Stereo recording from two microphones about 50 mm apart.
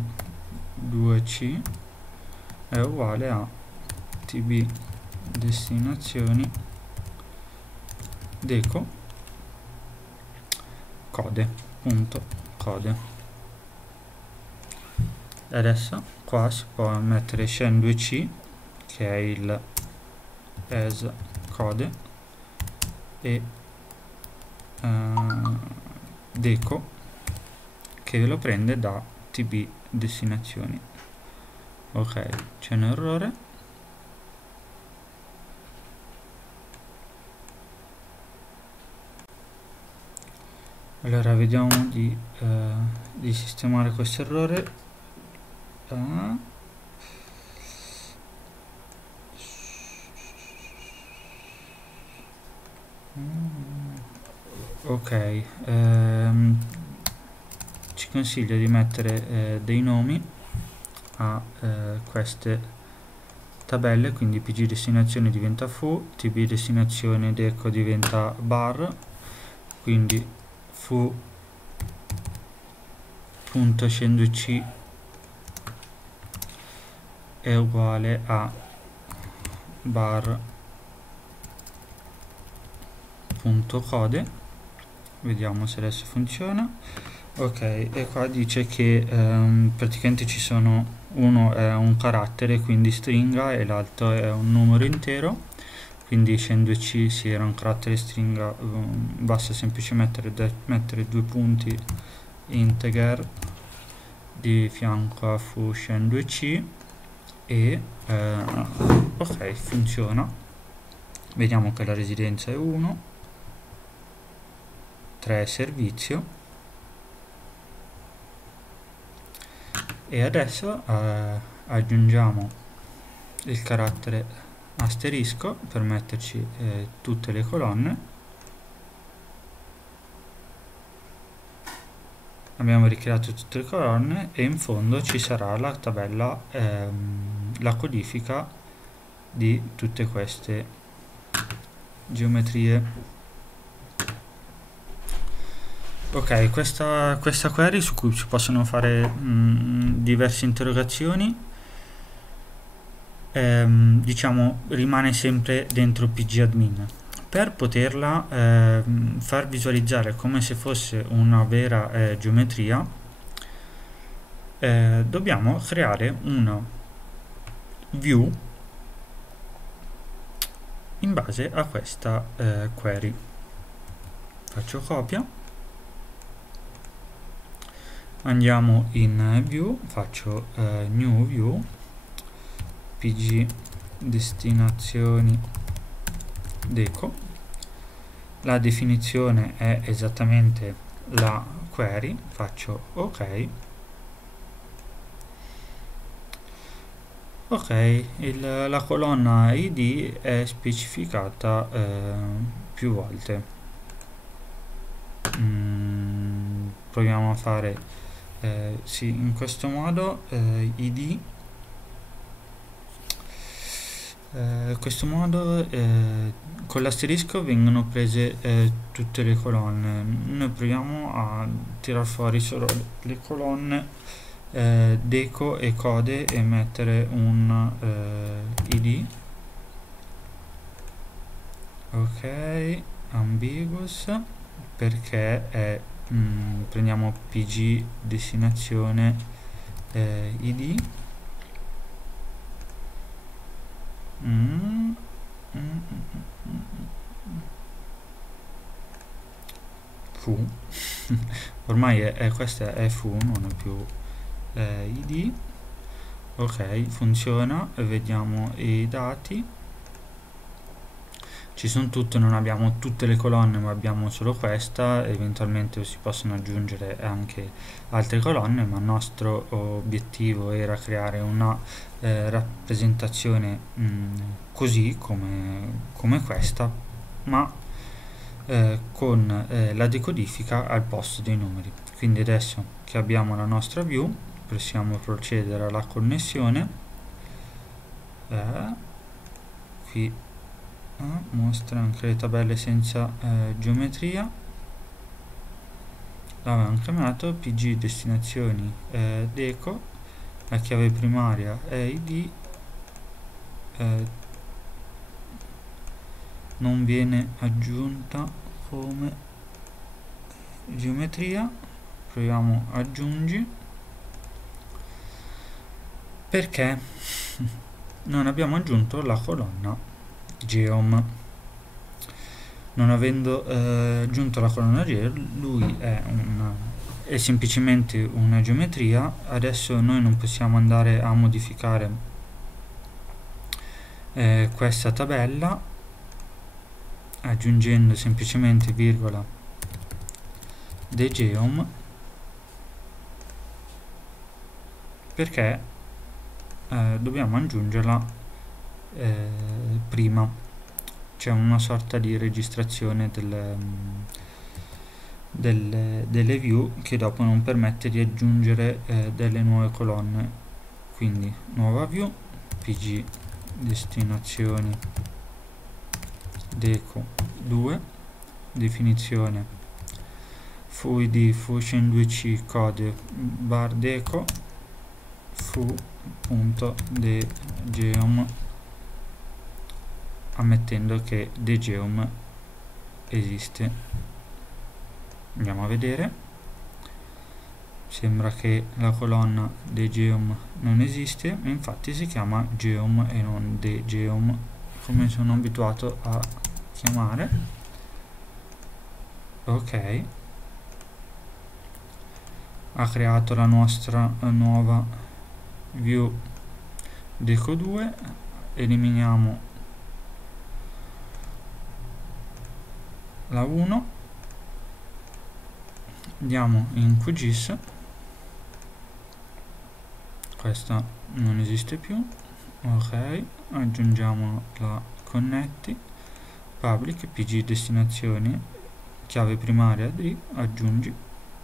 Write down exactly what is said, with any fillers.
due C è uguale a tb destinazioni deco code punto code. E adesso qua si può mettere shen due C che è il as code e uh, deco che lo prende da tb destinazioni. Ok, c'è un errore. Allora vediamo di, uh, di sistemare questo errore. Uh. Ok, ehm, ci consiglio di mettere eh, dei nomi a eh, queste tabelle, quindi pg destinazione diventa foo, tb destinazione deco diventa bar, quindi foo.shen due C è uguale a bar.code. Vediamo se adesso funziona. Ok, e qua dice che um, praticamente ci sono, uno è un carattere, quindi stringa, e l'altro è un numero intero, quindi shen due C si era un carattere stringa, um, basta semplicemente mettere, mettere due punti integer di fianco a foo shen due C e eh, ok, funziona. Vediamo che la residenza è uno, tre è servizio, e adesso eh, aggiungiamo il carattere asterisco per metterci eh, tutte le colonne. Abbiamo ricreato tutte le colonne e in fondo ci sarà la tabella, ehm, la codifica di tutte queste geometrie. Ok, questa, questa query su cui si possono fare mh, diverse interrogazioni, ehm, diciamo rimane sempre dentro pgadmin. Per poterla eh, far visualizzare come se fosse una vera eh, geometria, eh, dobbiamo creare una view in base a questa eh, query. Faccio copia, andiamo in view, faccio eh, new view, pg destinazioni deco, la definizione è esattamente la query, faccio ok. Ok, il, la colonna id è specificata eh, più volte. Mm, proviamo a fare eh, sì, in questo modo eh, id. In uh, questo modo eh, con l'asterisco vengono prese eh, tutte le colonne. Noi proviamo a tirar fuori solo le colonne eh, deco e code e mettere un eh, id Ok, ambiguous, perché è mm, prendiamo P G destinazione eh, I D. mm, mm, mm, mm, mm. Fu ormai è, è questa è fu, non è più eh, I D. Ok, funziona, vediamo i dati, ci sono tutte, non abbiamo tutte le colonne ma abbiamo solo questa, eventualmente si possono aggiungere anche altre colonne, ma il nostro obiettivo era creare una eh, rappresentazione mh, così come, come questa, ma eh, con eh, la decodifica al posto dei numeri. Quindi adesso che abbiamo la nostra view possiamo procedere alla connessione. eh, qui Ah, mostra anche le tabelle senza eh, geometria. L'avevamo chiamato P G destinazioni eh, deco, la chiave primaria è I D, eh, non viene aggiunta come geometria, proviamo aggiungi, perché non abbiamo aggiunto la colonna geom. Non avendo eh, aggiunto la colonna geom, lui è, una, è semplicemente una geometria. Adesso noi non possiamo andare a modificare eh, questa tabella aggiungendo semplicemente virgola degeom, perché eh, dobbiamo aggiungerla Eh, prima. C'è una sorta di registrazione del, del, delle view che dopo non permette di aggiungere eh, delle nuove colonne. Quindi nuova view, P G destinazioni deco due, definizione fu I D function due C code bar deco fu.degeom, ammettendo che degeom esiste. Andiamo a vedere, sembra che la colonna degeom non esiste, infatti si chiama geom e non degeom come sono abituato a chiamare. Ok, ha creato la nostra nuova view deco due, eliminiamo la uno, andiamo in Q G I S, questa non esiste più. Ok, aggiungiamo la connetti, public P G destinazioni chiave primaria di aggiungi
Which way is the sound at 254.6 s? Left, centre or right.
Centre.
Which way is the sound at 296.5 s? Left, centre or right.
Centre.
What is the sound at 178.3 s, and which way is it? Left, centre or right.
Speech, centre.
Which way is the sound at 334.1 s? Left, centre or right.
Centre.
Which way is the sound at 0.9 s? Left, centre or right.
Centre.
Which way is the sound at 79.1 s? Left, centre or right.
Centre.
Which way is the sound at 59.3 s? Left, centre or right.
Centre.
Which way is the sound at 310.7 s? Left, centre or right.
Centre.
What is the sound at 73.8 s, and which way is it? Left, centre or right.
Speech, centre.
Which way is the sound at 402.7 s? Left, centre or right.
Centre.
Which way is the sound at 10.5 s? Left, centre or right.
Centre.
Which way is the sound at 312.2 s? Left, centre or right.
Centre.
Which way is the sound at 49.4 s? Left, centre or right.
Centre.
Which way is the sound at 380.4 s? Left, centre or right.
Centre.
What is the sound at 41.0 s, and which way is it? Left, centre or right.
Speech, centre.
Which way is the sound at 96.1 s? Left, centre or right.
Centre.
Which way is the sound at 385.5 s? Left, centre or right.
Centre.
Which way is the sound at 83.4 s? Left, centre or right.
Centre.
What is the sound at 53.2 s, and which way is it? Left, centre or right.
Speech, right.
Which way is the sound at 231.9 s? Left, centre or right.
Centre.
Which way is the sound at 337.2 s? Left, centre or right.
Centre.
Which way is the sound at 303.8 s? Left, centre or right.
Centre.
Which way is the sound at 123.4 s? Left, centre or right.
Centre.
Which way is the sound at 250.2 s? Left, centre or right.
Centre.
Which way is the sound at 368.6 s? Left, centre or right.
Centre.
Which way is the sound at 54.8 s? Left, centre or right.
Centre.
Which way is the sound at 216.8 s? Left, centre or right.
Centre.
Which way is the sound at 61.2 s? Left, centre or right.
Centre.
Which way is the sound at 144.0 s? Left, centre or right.
Right.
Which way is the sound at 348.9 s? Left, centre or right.
Centre.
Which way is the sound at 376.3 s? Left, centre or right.
Centre.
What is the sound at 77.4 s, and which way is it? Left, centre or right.
Speech, centre.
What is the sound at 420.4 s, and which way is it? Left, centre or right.
Speech, centre.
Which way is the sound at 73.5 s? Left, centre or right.
Centre.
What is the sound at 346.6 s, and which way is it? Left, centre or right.
Speech, centre.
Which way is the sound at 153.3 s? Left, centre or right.
Centre.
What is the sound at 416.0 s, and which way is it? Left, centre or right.
Speech, centre.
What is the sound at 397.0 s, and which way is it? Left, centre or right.
Speech, centre.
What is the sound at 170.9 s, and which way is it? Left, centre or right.
Speech, centre.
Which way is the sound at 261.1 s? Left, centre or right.
Centre.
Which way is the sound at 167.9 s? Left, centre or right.
Centre.